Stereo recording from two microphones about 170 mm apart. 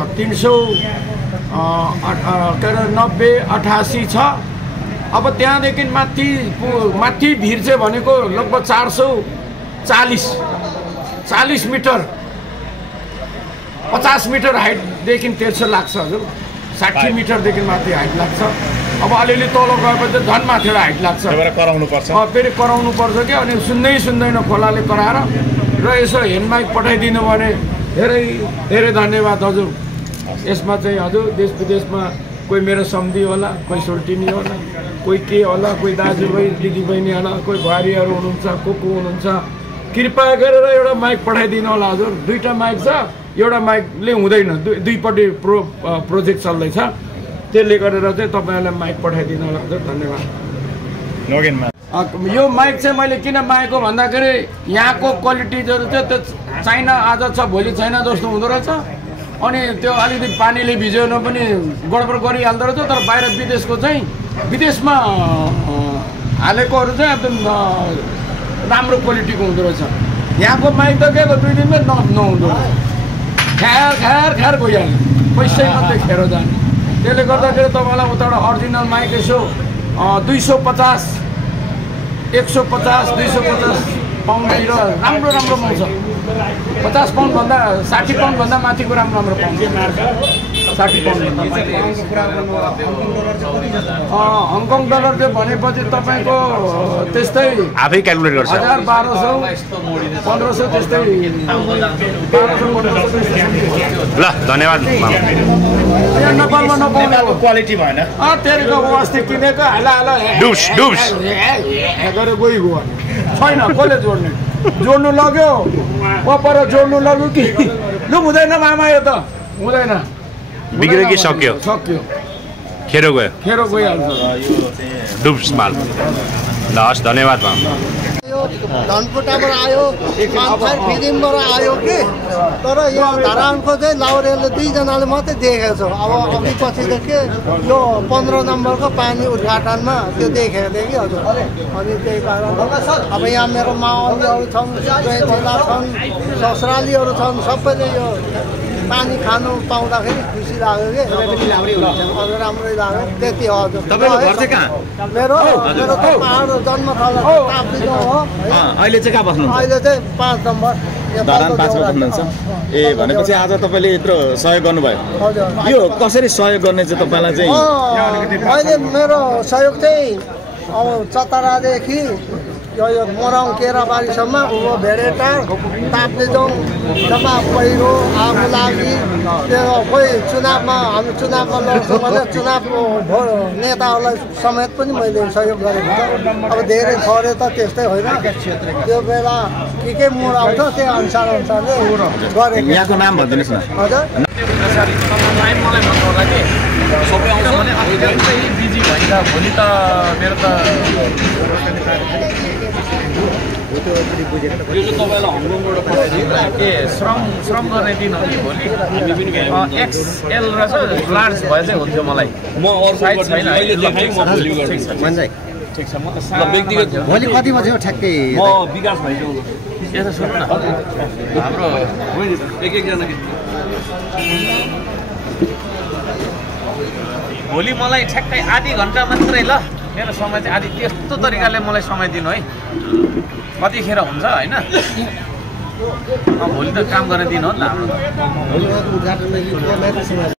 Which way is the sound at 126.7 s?
5° left (ahead or behind).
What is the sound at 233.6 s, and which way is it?
Speech, 5° left (ahead or behind).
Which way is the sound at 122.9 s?
Centre (ahead or behind).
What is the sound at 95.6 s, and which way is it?
Speech, 15° right (ahead or behind).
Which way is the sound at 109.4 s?
15° right (ahead or behind).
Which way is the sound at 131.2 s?
Centre (ahead or behind).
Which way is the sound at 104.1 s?
5° left (ahead or behind).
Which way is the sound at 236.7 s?
5° left (ahead or behind).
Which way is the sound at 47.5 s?
Centre (ahead or behind).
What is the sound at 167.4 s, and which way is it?
Speech, 5° left (ahead or behind).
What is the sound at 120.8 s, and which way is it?
Speech, 15° right (ahead or behind).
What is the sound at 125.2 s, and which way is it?
Speech, 5° left (ahead or behind).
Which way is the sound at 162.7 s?
30° left (ahead or behind).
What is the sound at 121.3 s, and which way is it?
Speech, centre (ahead or behind).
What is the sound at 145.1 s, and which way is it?
Speech, 10° left (ahead or behind).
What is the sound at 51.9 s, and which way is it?
A man's voice, 15° right (ahead or behind).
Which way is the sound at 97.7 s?
5° left (ahead or behind).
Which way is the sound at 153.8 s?
60° left (ahead or behind).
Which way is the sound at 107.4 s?
75° right (ahead or behind).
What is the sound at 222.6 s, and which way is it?
Speech, 70° left (ahead or behind).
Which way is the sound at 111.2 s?
15° right (ahead or behind).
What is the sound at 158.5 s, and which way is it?
A man's voice, 90° left.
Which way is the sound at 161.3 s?
35° left (ahead or behind).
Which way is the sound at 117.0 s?
15° right (ahead or behind).